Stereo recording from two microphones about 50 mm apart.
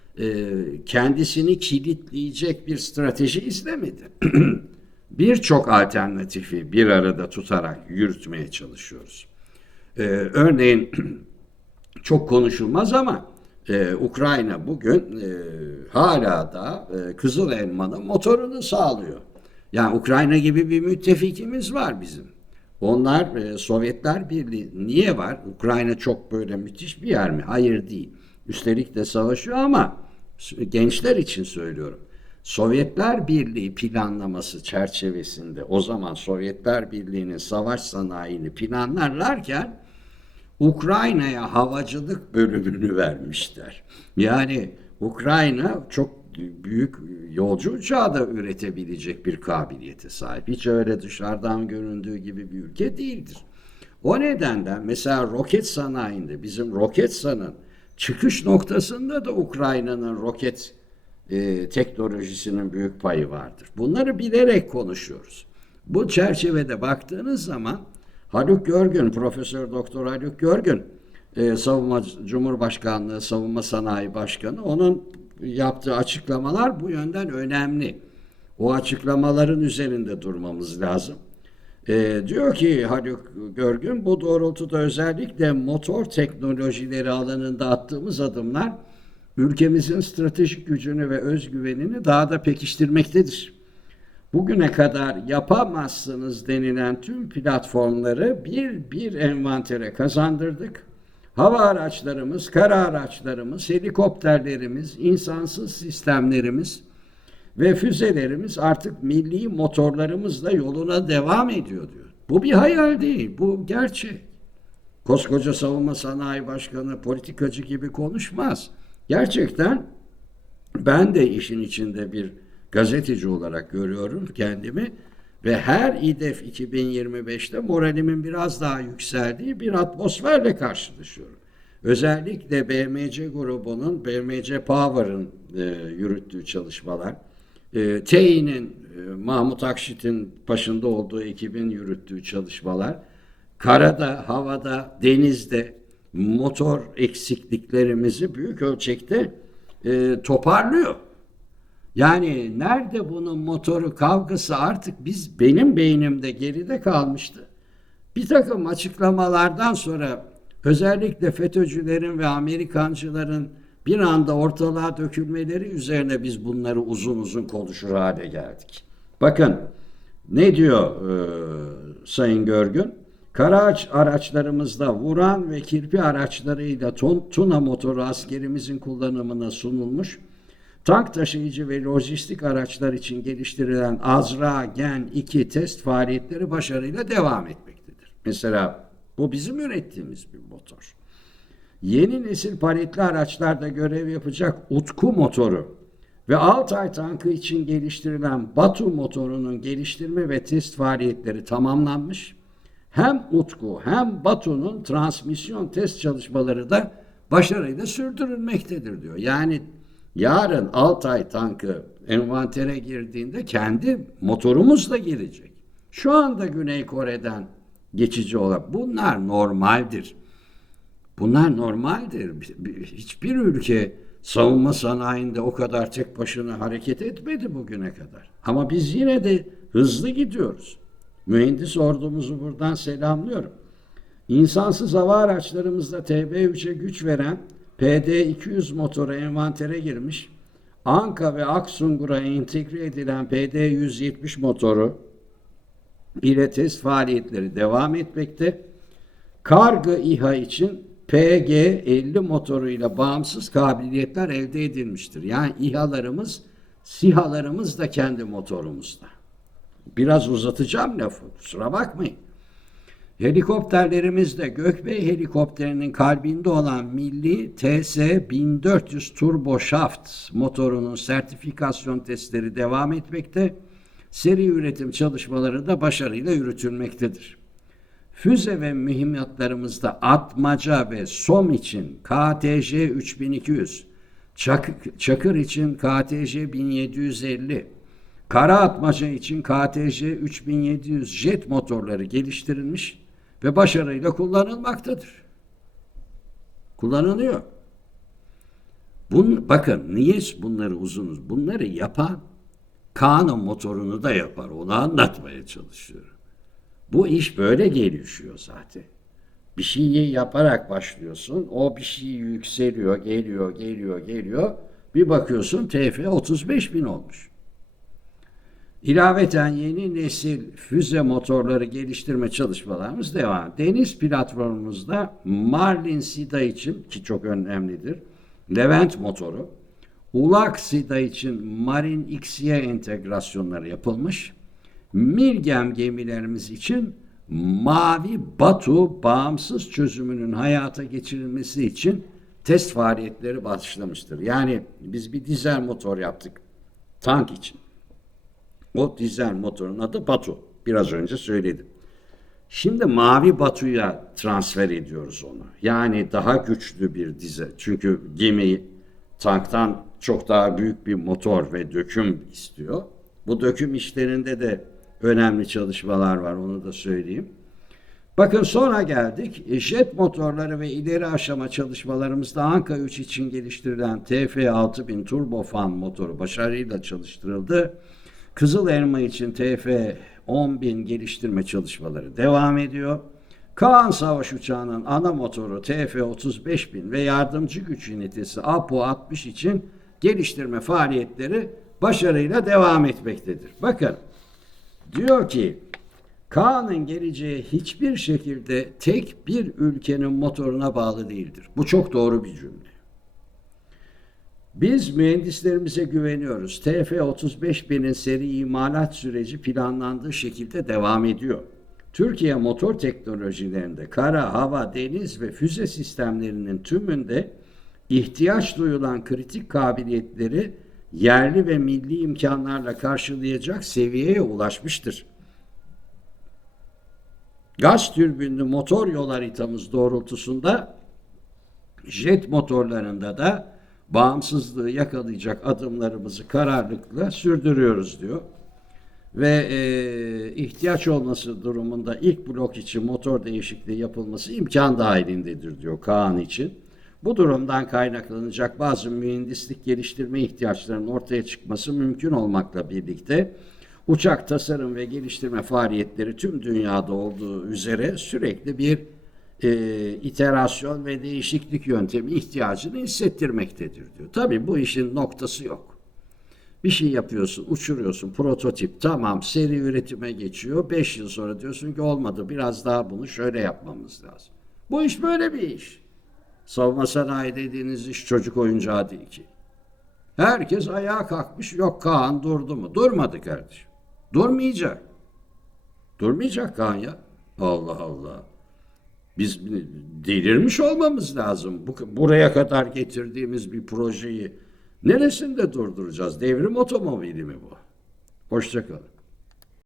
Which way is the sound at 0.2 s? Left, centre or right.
Centre.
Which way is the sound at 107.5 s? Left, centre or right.
Centre.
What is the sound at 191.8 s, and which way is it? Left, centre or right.
A man's voice, centre.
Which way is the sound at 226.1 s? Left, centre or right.
Centre.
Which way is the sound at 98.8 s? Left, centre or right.
Centre.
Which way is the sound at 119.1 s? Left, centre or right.
Centre.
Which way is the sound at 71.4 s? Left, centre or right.
Centre.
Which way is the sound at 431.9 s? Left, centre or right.
Centre.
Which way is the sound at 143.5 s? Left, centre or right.
Centre.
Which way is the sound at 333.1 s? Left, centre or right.
Centre.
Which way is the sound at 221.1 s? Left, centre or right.
Centre.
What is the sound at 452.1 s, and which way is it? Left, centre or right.
A man's voice, centre.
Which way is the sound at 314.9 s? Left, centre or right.
Centre.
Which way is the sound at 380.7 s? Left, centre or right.
Centre.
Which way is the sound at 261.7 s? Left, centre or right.
Centre.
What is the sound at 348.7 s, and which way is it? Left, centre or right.
A man's voice, centre.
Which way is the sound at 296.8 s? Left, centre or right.
Centre.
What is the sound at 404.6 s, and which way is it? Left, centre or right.
A man's voice, centre.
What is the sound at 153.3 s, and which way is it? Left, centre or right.
A man's voice, centre.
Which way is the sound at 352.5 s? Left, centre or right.
Centre.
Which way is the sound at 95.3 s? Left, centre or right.
Centre.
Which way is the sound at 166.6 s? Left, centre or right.
Centre.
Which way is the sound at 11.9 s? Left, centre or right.
Centre.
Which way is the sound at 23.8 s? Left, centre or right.
Centre.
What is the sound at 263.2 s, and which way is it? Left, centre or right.
A man's voice, centre.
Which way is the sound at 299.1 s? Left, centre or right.
Centre.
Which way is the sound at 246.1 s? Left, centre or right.
Centre.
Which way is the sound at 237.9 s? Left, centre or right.
Centre.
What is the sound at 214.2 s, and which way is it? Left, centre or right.
A man's voice, centre.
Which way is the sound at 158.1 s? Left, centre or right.
Centre.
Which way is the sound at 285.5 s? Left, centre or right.
Centre.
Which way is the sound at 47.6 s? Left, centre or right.
Centre.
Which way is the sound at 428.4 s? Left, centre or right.
Centre.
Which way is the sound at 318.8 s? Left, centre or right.
Centre.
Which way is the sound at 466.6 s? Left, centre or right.
Centre.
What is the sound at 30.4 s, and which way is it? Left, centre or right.
A man's voice, centre.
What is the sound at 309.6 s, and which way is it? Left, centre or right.
A man's voice, centre.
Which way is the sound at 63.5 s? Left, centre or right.
Centre.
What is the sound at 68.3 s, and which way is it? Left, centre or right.
Speech, centre.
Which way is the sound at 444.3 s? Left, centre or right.
Centre.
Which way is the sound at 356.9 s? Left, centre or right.
Centre.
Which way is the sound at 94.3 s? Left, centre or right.
Centre.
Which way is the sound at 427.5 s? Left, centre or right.
Centre.